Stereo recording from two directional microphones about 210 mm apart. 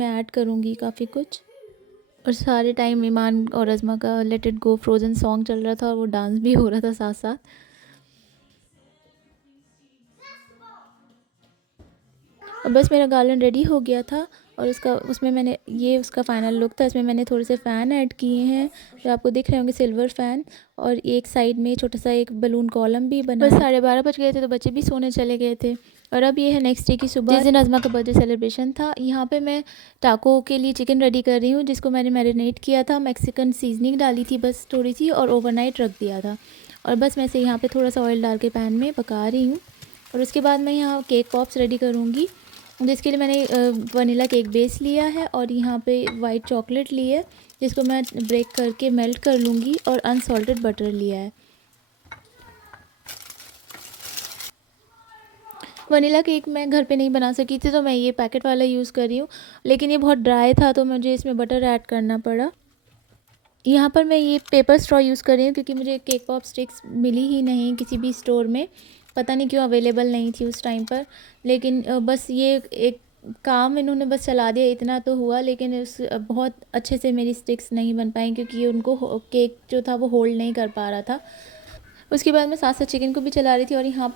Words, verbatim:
मैं ऐड करूँगी काफ़ी कुछ। और सारे टाइम ईमान और अज़मा का let it go frozen song चल रहा था और वो डांस भी हो रहा था साथ साथ। और बस मेरा गार्लन रेडी हो गया था और उसका उसमें मैंने ये उसका फ़ाइनल लुक था। इसमें मैंने थोड़े से फ़ैन ऐड किए हैं जो आपको दिख रहे होंगे, सिल्वर फ़ैन, और एक साइड में छोटा सा एक बलून कॉलम भी बना। बस साढ़े बारह बज गए थे तो बच्चे भी सोने चले गए थे। और अब ये है नेक्स्ट डे की सुबह, जिस दिन अज़मा का बर्थडे सेलिब्रेशन था। यहाँ पे मैं टाको के लिए चिकन रेडी कर रही हूँ, जिसको मैंने मैरिनेट किया था, मैक्सिकन सीजनिंग डाली थी बस थोड़ी सी, और ओवरनाइट रख दिया था। और बस मैं इसे यहाँ पे थोड़ा सा ऑयल डाल के पैन में पका रही हूँ। और उसके बाद मैं यहाँ केक पॉप्स रेडी करूँगी, जिसके लिए मैंने वनीला केक बेस लिया है और यहाँ पे वाइट चॉकलेट ली है, जिसको मैं ब्रेक करके मेल्ट कर लूँगी, और अनसॉल्टेड बटर लिया है। वनीला केक मैं घर पे नहीं बना सकी थी तो मैं ये पैकेट वाला यूज़ कर रही हूँ, लेकिन ये बहुत ड्राई था तो मुझे इसमें बटर ऐड करना पड़ा। यहाँ पर मैं ये पेपर स्ट्रॉ यूज़ कर रही हूँ क्योंकि मुझे केक पॉप स्टिक्स मिली ही नहीं किसी भी स्टोर में, पता नहीं क्यों अवेलेबल नहीं थी उस टाइम पर। लेकिन बस ये एक काम इन्होंने बस चला दिया, इतना तो हुआ, लेकिन उस बहुत अच्छे से मेरी स्टिक्स नहीं बन पाई क्योंकि उनको केक जो था वो होल्ड नहीं कर पा रहा था। उसके बाद मैं साथ साथ चिकन को भी चला रही थी। और यहाँ पे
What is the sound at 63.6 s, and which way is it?
A woman's voice, 45° right (ahead or behind).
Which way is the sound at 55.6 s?
40° right (ahead or behind).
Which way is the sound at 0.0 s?
45° right (ahead or behind).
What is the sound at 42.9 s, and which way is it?
A woman's voice, 40° right (ahead or behind).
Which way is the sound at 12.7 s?
45° right (ahead or behind).